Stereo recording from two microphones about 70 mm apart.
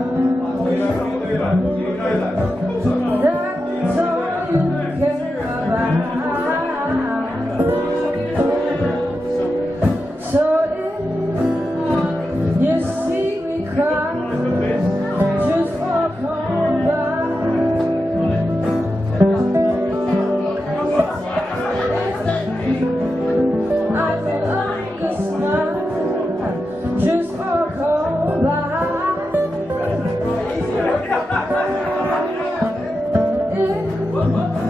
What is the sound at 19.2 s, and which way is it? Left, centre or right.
Music, right.